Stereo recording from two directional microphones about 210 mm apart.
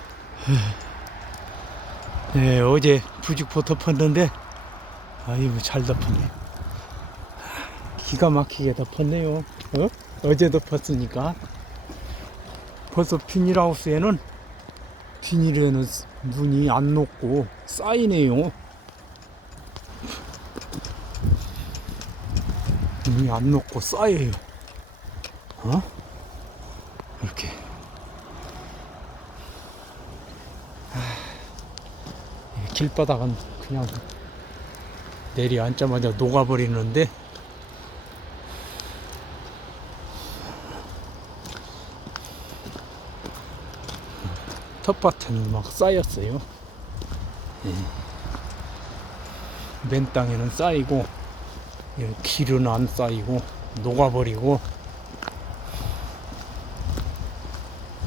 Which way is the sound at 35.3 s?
Centre (ahead or behind).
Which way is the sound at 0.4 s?
5° right (ahead or behind).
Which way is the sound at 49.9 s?
10° right (ahead or behind).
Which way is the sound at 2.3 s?
5° right (ahead or behind).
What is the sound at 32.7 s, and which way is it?
Speech, centre (ahead or behind).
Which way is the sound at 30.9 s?
Centre (ahead or behind).